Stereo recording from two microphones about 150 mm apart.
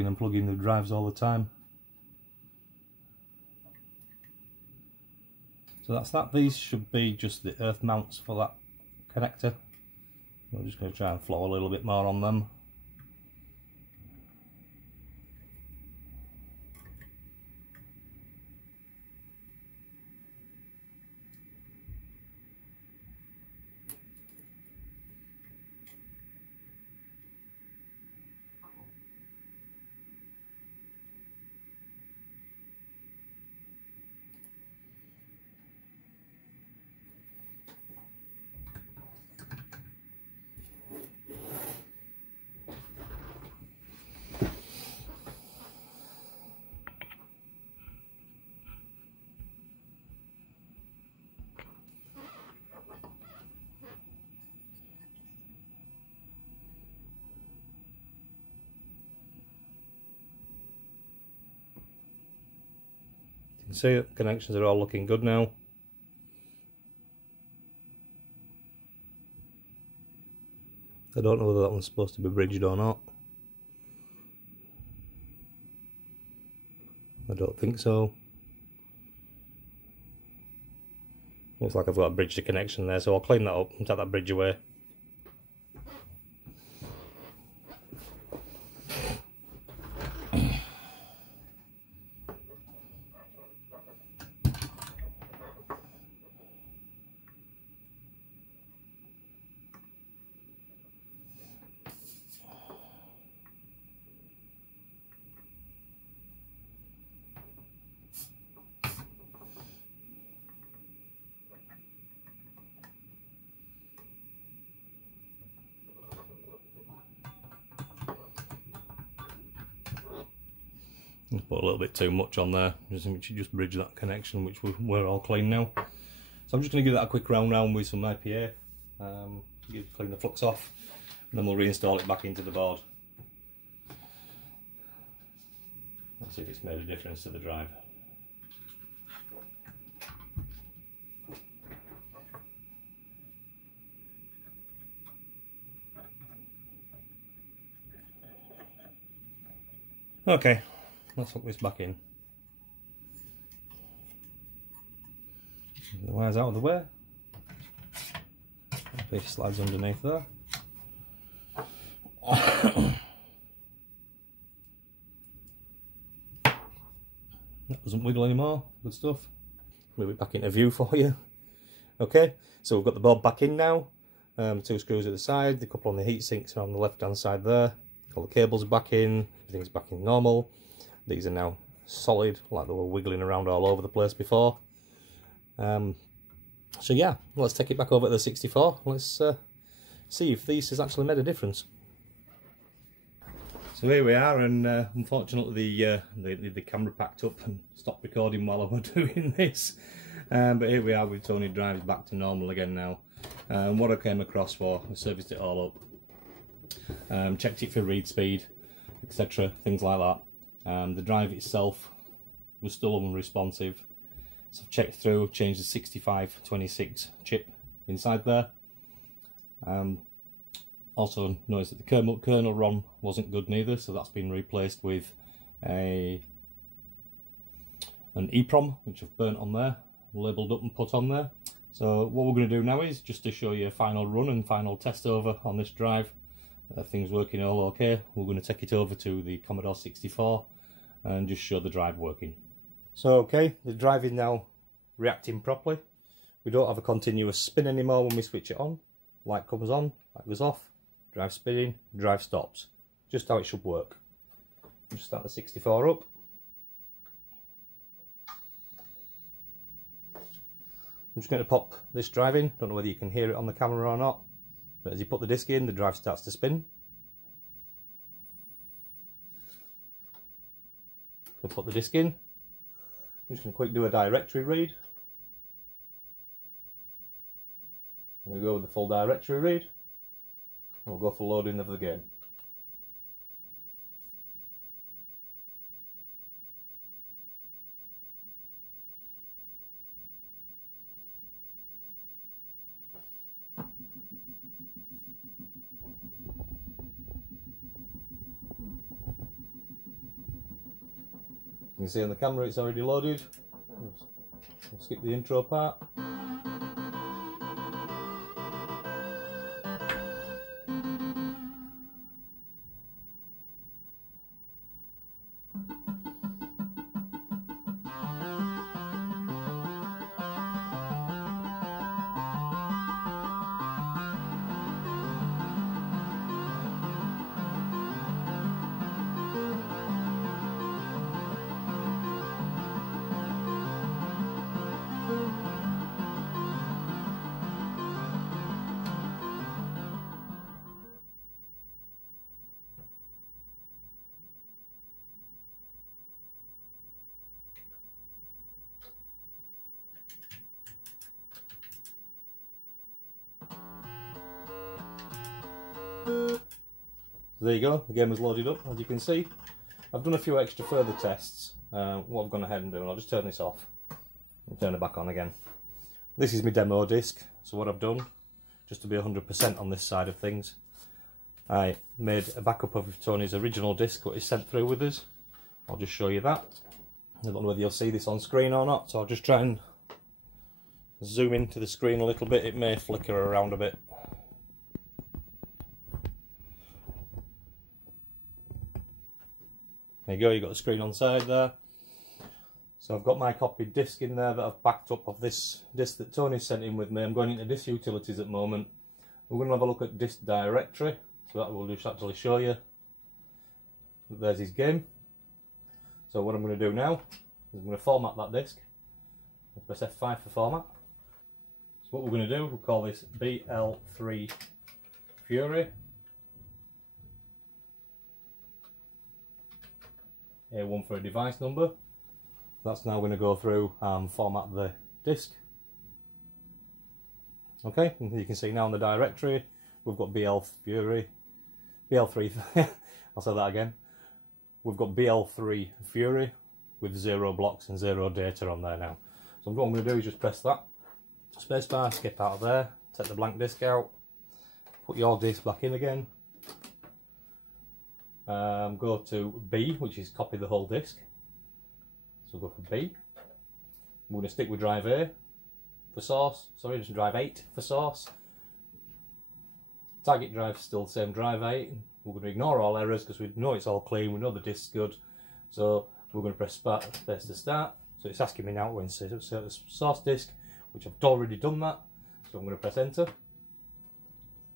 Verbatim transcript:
and plug in the drives all the time. So that's that. These should be just the earth mounts for that connector. I'm just going to try and flow a little bit more on them. See that connections are all looking good now. I don't know whether that one's supposed to be bridged or not. I don't think so. Looks like I've got a bridge to connection there, so I'll clean that up and take that bridge away. Put a little bit too much on there, just, just bridge that connection, which we're, we're all clean now. So I'm just going to give that a quick round round with some I P A, um, clean the flux off, and then we'll reinstall it back into the board. Let's see if it's made a difference to the drive. Okay. Let's hook this back in. The wire's out of the way. The piece slides underneath there. That doesn't wiggle anymore. Good stuff. Move it back into view for you. Okay, so we've got the board back in now. Um, two screws at the side, the couple on the heat sinks are on the left hand side there. All the cables are back in, everything's back in normal. These are now solid, like they were wiggling around all over the place before. Um, so yeah, let's take it back over to the sixty-four. Let's uh, see if this has actually made a difference. So here we are, and uh, unfortunately the, uh, the the camera packed up and stopped recording while I was doing this. Um, but here we are with Tony drives back to normal again now. And um, what I came across for, I serviced it all up, um, checked it for read speed, et cetera, things like that. Um, the drive itself was still unresponsive, so I've checked through, changed the sixty-five twenty-six chip inside there. Um, also noticed that the kernel, kernel ROM wasn't good neither, so that's been replaced with a an EEPROM, which I've burnt on there, labelled up and put on there. So what we're going to do now is just to show you a final run and final test over on this drive. Uh, things working all okay. We're going to take it over to the Commodore sixty-four and just show the drive working. So okay, the drive is now reacting properly. We don't have a continuous spin anymore when we switch it on. Light comes on, light goes off, drive spinning, drive stops. Just how it should work. Just start the sixty-four up. I'm just going to pop this drive in. Don't know whether you can hear it on the camera or not, but as you put the disc in, the drive starts to spin. We'll put the disc in. I'm just going to quick do a directory read. I'm going to go with the full directory read. We'll go for loading of the game. You can see on the camera it's already loaded. We'll skip the intro part. So there you go, the game is loaded up, as you can see. I've done a few extra further tests. Uh, what I've gone ahead and do, and I'll just turn this off and turn it back on again. This is my demo disc, so what I've done, just to be one hundred percent on this side of things, I made a backup of Tony's original disc, what he sent through with us. I'll just show you that. I don't know whether you'll see this on screen or not, so I'll just try and zoom into the screen a little bit. It may flicker around a bit. There you go, you've got the screen on the side there. So I've got my copied disc in there that I've backed up of this disc that Tony sent in with me. I'm going into Disc Utilities at the moment. We're going to have a look at Disc Directory, so that will just actually show you that there's his game. So what I'm going to do now is I'm going to format that disc. I'll press F five for format. So what we're going to do, we'll call this B L three Fury A one for a device number. That's now going to go through and format the disc. Okay, and you can see now in the directory we've got B L Fury, B L three. I'll say that again. We've got B L three Fury with zero blocks and zero data on there now. So what I'm going to do is just press that spacebar, skip out of there, take the blank disc out, put your disc back in again. Um, go to B, which is copy the whole disc. So we'll go for B. We're going to stick with drive A for source. Sorry, just drive eight for source. Target drive still the same, drive eight. We're going to ignore all errors because we know it's all clean. We know the disc's good. So we're going to press space to start. So it's asking me now to insert the source disc, which I've already done that. So I'm going to press enter.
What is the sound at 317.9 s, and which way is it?
Music, 5° right (ahead or behind).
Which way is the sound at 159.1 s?
45° right (ahead or behind).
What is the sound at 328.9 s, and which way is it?
Music, 10° left (ahead or behind).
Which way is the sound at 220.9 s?
50° right (ahead or behind).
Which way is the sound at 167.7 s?
45° right (ahead or behind).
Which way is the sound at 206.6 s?
80° right.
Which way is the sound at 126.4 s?
40° right (ahead or behind).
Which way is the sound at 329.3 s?
5° right (ahead or behind).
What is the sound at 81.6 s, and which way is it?
Speech, 10° right (ahead or behind).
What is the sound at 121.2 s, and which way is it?
Speech, 65° right (ahead or behind).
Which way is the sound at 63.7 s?
10° right (ahead or behind).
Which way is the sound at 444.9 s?
25° right (ahead or behind).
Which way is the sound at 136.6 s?
50° right (ahead or behind).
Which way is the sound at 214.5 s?
55° right (ahead or behind).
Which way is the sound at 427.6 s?
25° right (ahead or behind).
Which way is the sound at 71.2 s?
Centre (ahead or behind).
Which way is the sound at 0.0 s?
30° right (ahead or behind).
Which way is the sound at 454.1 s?
15° right (ahead or behind).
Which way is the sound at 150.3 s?
50° right (ahead or behind).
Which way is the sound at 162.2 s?
35° right (ahead or behind).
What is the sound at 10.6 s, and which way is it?
Speech, 30° right (ahead or behind).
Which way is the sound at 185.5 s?
30° right (ahead or behind).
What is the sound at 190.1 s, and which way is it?
Speech, 25° right (ahead or behind).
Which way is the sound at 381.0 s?
5° left (ahead or behind).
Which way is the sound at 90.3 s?
35° right (ahead or behind).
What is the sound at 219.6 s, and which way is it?
Speech, 50° right (ahead or behind).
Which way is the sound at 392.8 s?
20° right (ahead or behind).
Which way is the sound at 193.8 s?
90° right.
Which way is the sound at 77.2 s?
Centre (ahead or behind).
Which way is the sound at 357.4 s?
30° right (ahead or behind).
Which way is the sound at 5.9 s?
35° right (ahead or behind).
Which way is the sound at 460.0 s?
15° right (ahead or behind).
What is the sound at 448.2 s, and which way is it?
Speech, 15° right (ahead or behind).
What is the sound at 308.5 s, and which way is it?
Music, 5° right (ahead or behind).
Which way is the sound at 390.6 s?
30° right (ahead or behind).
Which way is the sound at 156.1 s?
40° right (ahead or behind).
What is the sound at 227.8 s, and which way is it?
Speech, 55° right (ahead or behind).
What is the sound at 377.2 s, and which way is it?
Speech, 35° right (ahead or behind).